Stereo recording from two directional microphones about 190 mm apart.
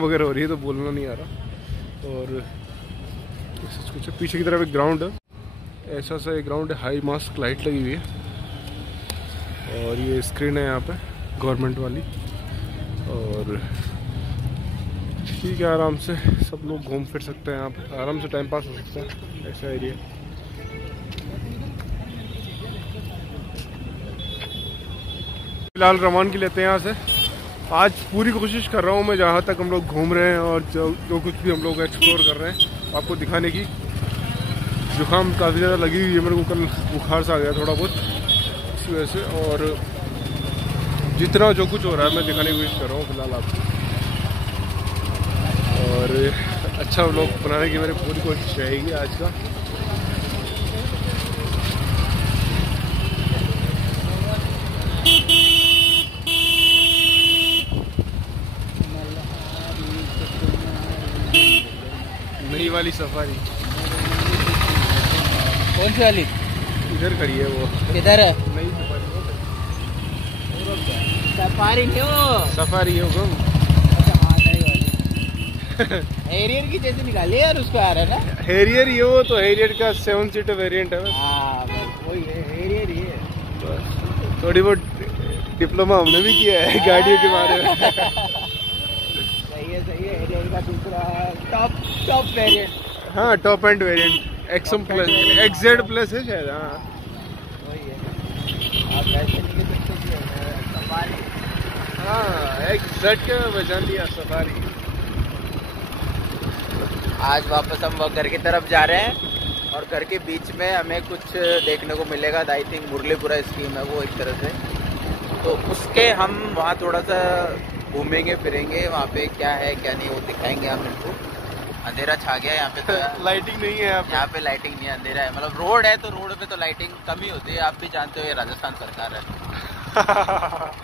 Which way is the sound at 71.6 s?
25° left (ahead or behind).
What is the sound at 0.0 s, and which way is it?
Speech, 5° left (ahead or behind).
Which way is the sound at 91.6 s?
50° left (ahead or behind).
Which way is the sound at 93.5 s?
15° left (ahead or behind).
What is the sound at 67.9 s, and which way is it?
Speech, 50° left (ahead or behind).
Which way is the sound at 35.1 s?
10° left (ahead or behind).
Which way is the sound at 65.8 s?
45° left (ahead or behind).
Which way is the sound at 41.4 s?
5° left (ahead or behind).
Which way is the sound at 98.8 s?
40° left (ahead or behind).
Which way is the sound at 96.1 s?
20° left (ahead or behind).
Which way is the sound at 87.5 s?
50° left (ahead or behind).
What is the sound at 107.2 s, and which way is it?
Speech, 15° left (ahead or behind).